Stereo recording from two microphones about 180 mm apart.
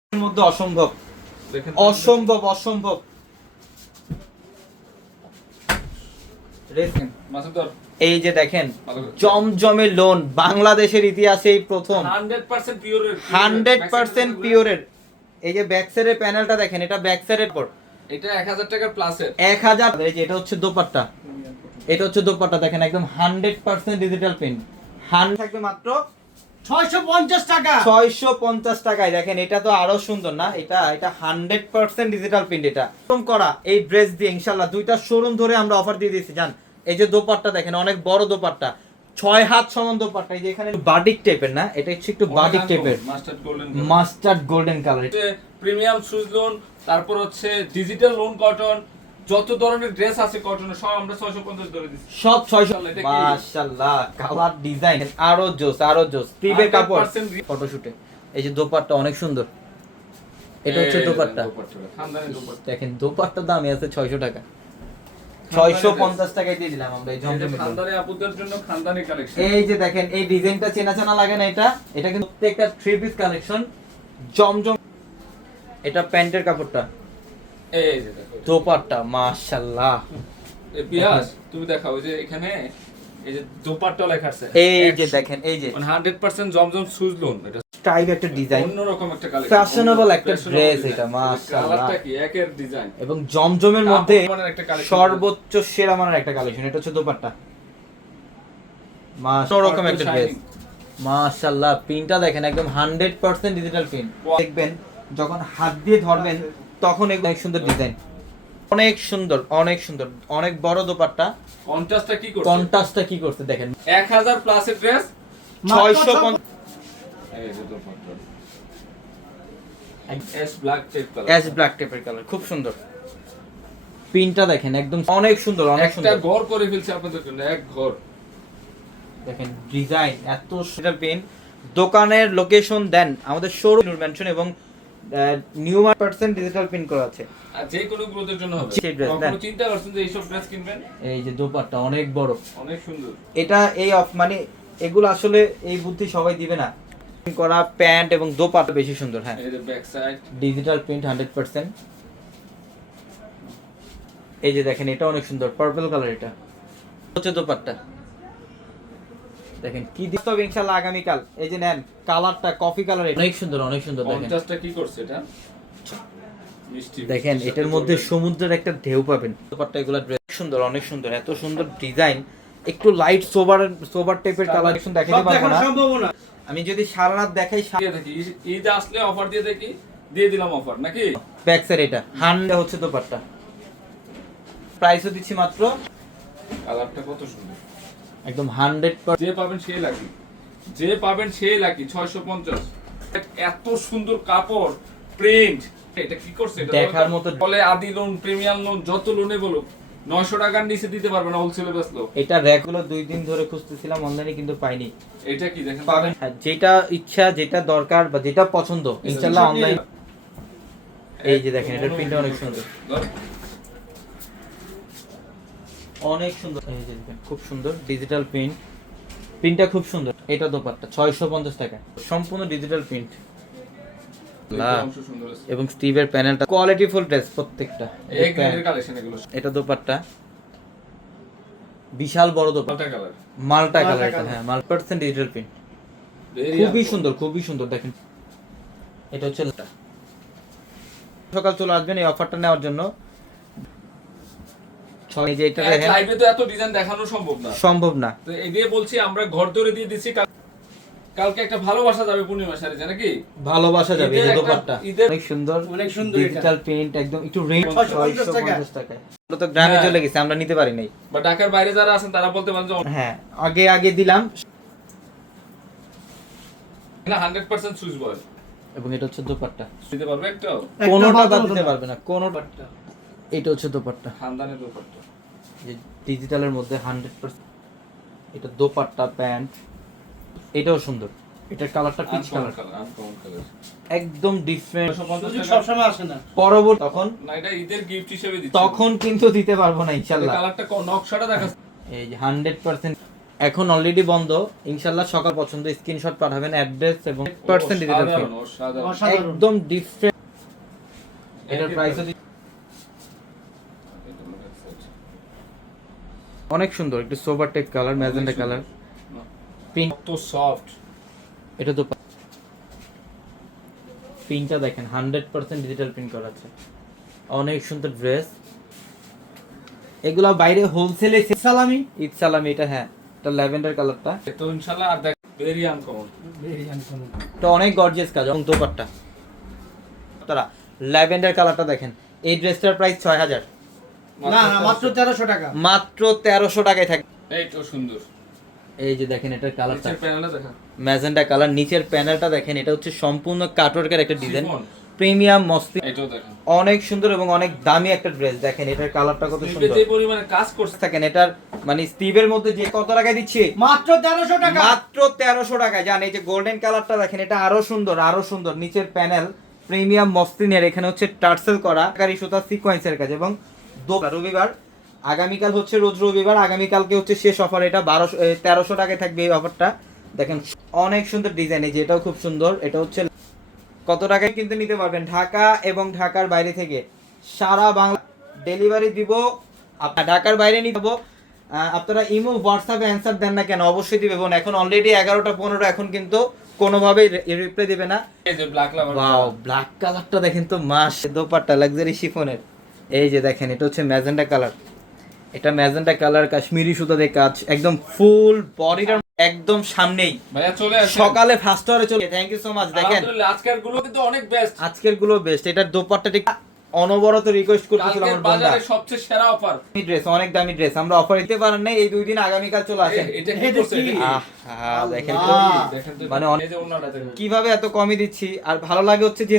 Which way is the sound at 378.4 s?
Centre (ahead or behind).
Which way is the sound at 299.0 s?
25° right (ahead or behind).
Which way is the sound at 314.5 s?
35° right (ahead or behind).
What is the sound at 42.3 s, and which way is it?
Speech, 25° right (ahead or behind).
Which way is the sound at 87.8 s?
15° right (ahead or behind).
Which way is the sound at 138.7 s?
10° right (ahead or behind).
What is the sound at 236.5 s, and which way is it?
A man's voice, 20° right (ahead or behind).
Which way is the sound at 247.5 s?
20° right (ahead or behind).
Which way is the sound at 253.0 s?
25° right (ahead or behind).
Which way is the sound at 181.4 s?
10° right (ahead or behind).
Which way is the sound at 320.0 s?
20° right (ahead or behind).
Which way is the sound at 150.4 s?
30° right (ahead or behind).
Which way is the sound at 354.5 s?
5° right (ahead or behind).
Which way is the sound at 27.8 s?
25° right (ahead or behind).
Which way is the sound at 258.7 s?
25° right (ahead or behind).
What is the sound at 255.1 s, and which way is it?
Speech, 15° right (ahead or behind).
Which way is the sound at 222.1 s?
15° right (ahead or behind).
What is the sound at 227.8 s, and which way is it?
A man's voice, 30° right (ahead or behind).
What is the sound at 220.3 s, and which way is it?
Speech, 20° right (ahead or behind).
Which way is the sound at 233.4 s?
15° right (ahead or behind).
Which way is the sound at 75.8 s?
5° right (ahead or behind).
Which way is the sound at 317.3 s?
15° right (ahead or behind).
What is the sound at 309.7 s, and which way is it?
Speech, 20° right (ahead or behind).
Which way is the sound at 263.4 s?
20° right (ahead or behind).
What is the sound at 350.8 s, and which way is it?
Speech, centre (ahead or behind).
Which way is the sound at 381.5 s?
20° right (ahead or behind).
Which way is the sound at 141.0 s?
40° right (ahead or behind).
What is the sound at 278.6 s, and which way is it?
Speech, 20° right (ahead or behind).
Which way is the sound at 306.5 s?
5° right (ahead or behind).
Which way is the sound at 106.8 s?
15° right (ahead or behind).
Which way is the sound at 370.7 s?
15° right (ahead or behind).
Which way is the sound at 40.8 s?
10° right (ahead or behind).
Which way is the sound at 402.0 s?
5° left (ahead or behind).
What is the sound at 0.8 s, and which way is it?
Speech, 20° right (ahead or behind).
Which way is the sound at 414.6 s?
Centre (ahead or behind).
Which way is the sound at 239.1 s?
Centre (ahead or behind).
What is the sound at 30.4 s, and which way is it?
Speech, 15° left (ahead or behind).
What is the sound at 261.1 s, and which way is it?
Speech, 30° right (ahead or behind).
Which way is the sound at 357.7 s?
15° right (ahead or behind).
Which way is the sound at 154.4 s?
10° right (ahead or behind).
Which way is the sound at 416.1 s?
15° right (ahead or behind).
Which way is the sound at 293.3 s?
20° right (ahead or behind).